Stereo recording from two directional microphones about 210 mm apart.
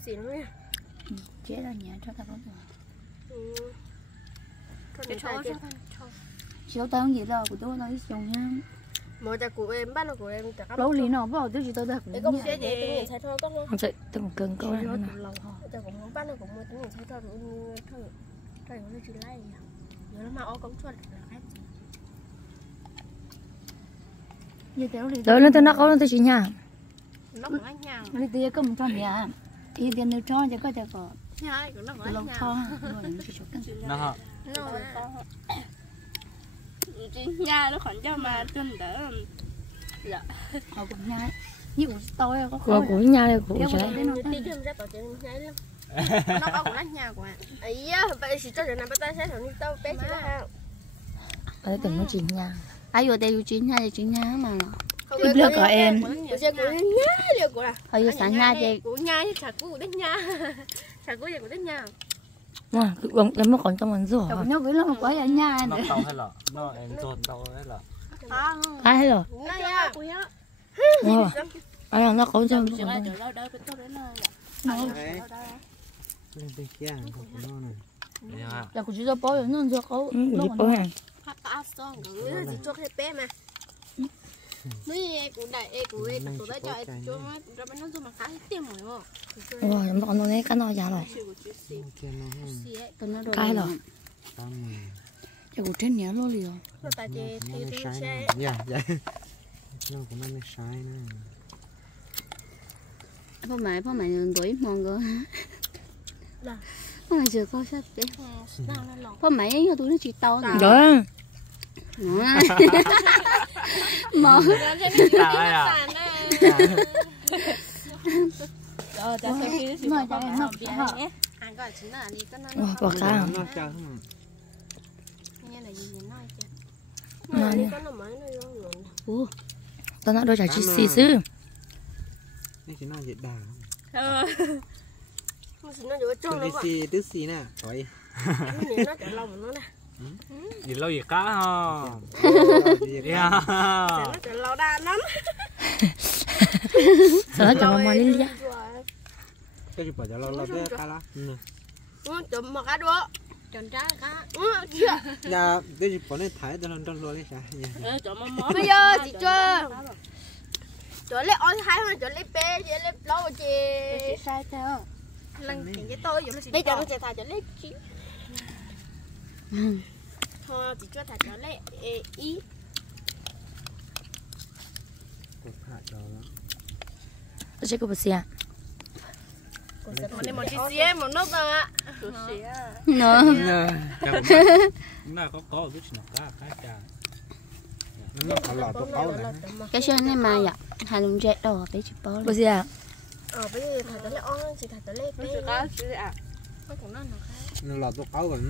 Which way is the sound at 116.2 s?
50° left (ahead or behind).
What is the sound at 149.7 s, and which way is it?
Speech, 25° left (ahead or behind).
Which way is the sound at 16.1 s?
15° left (ahead or behind).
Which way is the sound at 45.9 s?
20° left (ahead or behind).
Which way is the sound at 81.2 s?
20° right (ahead or behind).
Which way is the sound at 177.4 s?
Centre (ahead or behind).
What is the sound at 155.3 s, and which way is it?
Speech, 30° left (ahead or behind).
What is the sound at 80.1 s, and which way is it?
Speech, 30° left (ahead or behind).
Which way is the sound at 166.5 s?
25° left (ahead or behind).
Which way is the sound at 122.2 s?
40° left (ahead or behind).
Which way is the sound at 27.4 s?
10° right (ahead or behind).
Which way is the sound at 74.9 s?
50° left (ahead or behind).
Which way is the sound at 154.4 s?
5° right (ahead or behind).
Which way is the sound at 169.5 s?
60° left (ahead or behind).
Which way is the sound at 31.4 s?
15° right (ahead or behind).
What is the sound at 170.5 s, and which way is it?
Speech, 30° left (ahead or behind).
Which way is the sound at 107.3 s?
40° left (ahead or behind).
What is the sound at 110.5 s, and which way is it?
Speech, 35° left (ahead or behind).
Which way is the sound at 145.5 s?
40° left (ahead or behind).